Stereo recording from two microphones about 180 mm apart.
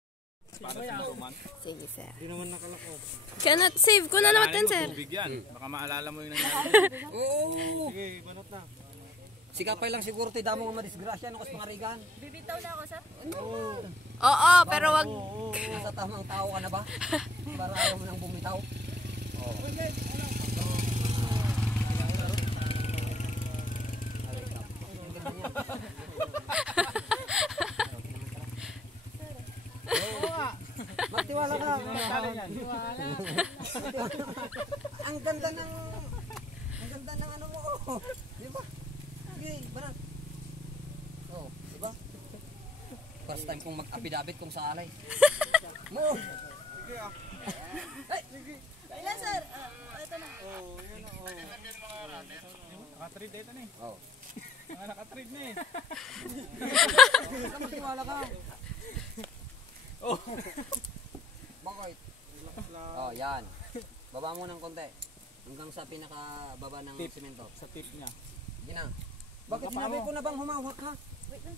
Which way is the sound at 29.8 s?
5° right (ahead or behind).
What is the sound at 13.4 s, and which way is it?
A man's voice, 25° right (ahead or behind).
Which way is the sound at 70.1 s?
25° right (ahead or behind).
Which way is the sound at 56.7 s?
Centre (ahead or behind).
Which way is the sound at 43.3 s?
60° right (ahead or behind).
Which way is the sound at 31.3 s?
40° right (ahead or behind).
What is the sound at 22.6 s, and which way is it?
Vehicle, 35° left (ahead or behind).